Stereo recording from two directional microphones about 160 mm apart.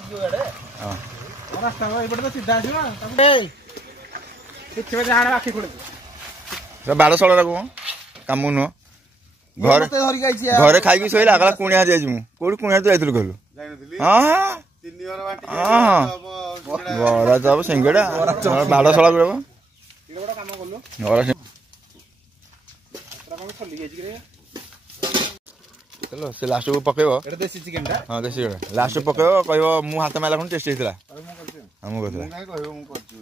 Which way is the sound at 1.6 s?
90° left.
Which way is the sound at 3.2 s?
30° left (ahead or behind).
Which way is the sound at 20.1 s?
40° right (ahead or behind).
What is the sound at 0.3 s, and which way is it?
Speech, 10° right (ahead or behind).